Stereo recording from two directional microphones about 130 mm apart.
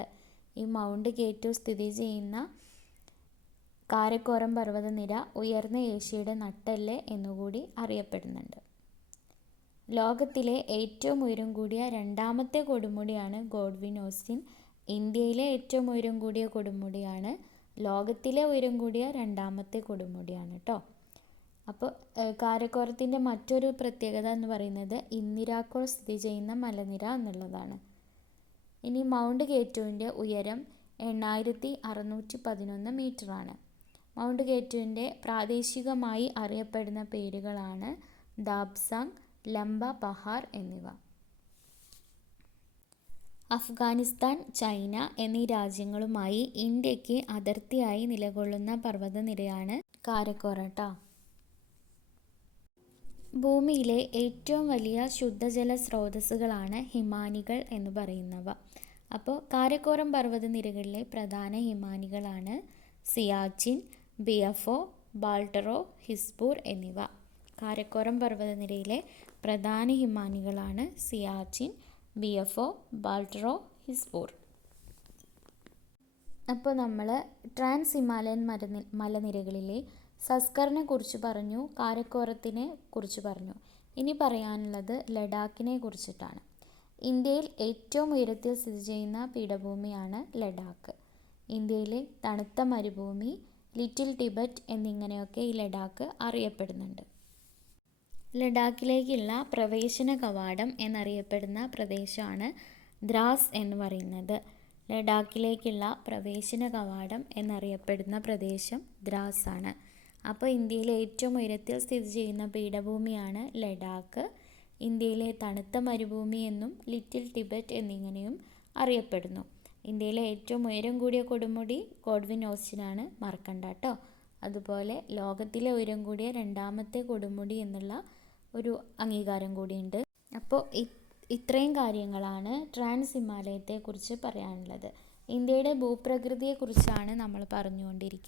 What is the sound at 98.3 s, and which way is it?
Speech, 55° left (ahead or behind).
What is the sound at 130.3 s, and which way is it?
A woman's voice, 20° left (ahead or behind).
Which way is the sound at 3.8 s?
40° left (ahead or behind).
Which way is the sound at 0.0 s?
40° left (ahead or behind).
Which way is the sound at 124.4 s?
35° left (ahead or behind).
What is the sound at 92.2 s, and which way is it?
A woman's voice, 35° left (ahead or behind).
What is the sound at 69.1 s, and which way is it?
A woman's voice, 90° left.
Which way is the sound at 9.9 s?
40° left (ahead or behind).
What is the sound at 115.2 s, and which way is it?
A woman's voice, 40° left (ahead or behind).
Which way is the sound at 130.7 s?
75° left (ahead or behind).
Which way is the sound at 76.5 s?
30° left (ahead or behind).